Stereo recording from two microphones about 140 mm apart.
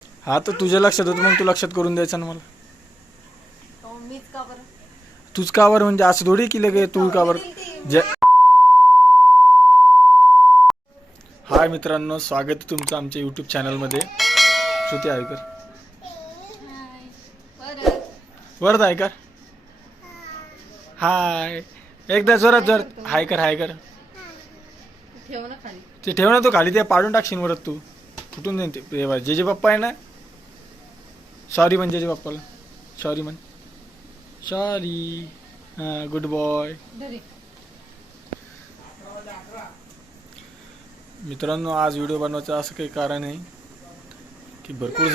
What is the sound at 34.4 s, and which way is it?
Speech, 25° left (ahead or behind).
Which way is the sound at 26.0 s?
20° left (ahead or behind).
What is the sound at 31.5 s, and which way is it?
Speech, 15° left (ahead or behind).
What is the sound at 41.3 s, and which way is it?
Speech, 5° left (ahead or behind).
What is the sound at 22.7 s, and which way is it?
Speech, 10° left (ahead or behind).